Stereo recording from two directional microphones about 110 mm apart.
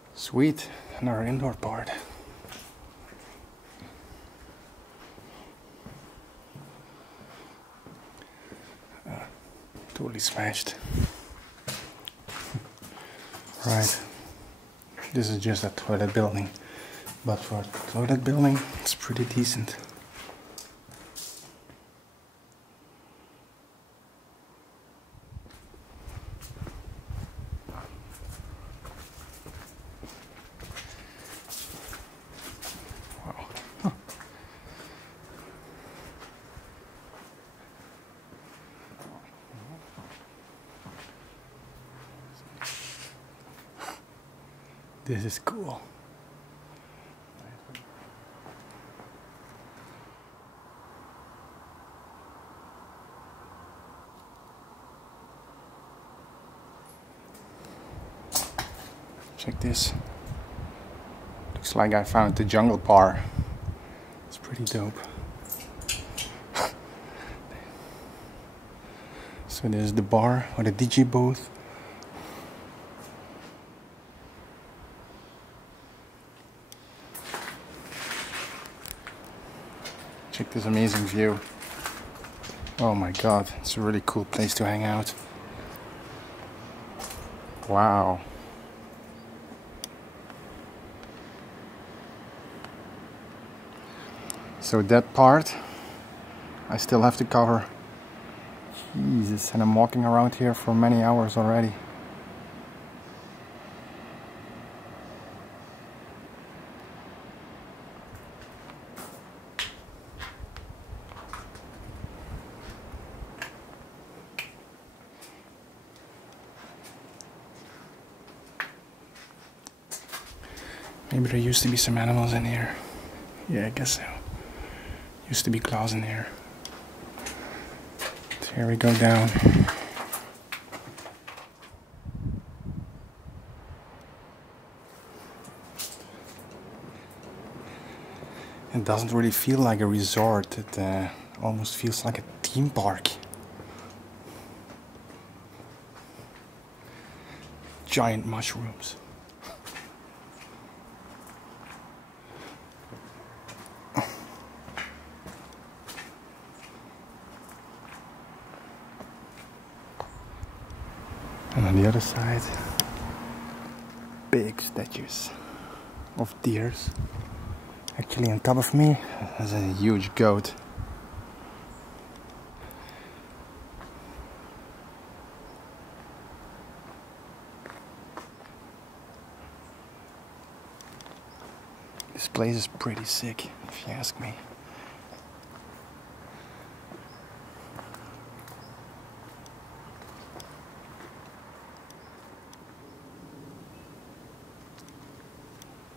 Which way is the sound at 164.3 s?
20° left (ahead or behind).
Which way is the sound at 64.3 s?
Centre (ahead or behind).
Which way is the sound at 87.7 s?
Centre (ahead or behind).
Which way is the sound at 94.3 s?
5° left (ahead or behind).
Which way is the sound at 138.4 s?
Centre (ahead or behind).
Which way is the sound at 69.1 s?
Centre (ahead or behind).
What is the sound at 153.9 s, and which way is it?
Cough, 30° left (ahead or behind).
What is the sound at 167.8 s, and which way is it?
Speech, 20° left (ahead or behind).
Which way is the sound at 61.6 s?
Centre (ahead or behind).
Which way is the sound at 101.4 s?
Centre (ahead or behind).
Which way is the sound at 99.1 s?
20° left (ahead or behind).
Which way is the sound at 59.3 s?
Centre (ahead or behind).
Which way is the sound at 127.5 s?
20° right (ahead or behind).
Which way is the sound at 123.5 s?
Centre (ahead or behind).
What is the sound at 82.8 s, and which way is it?
Speech, 10° left (ahead or behind).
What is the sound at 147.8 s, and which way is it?
A man's voice, centre (ahead or behind).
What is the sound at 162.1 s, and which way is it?
Speech, 20° left (ahead or behind).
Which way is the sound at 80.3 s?
Centre (ahead or behind).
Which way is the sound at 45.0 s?
5° right (ahead or behind).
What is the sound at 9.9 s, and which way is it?
Speech, 5° right (ahead or behind).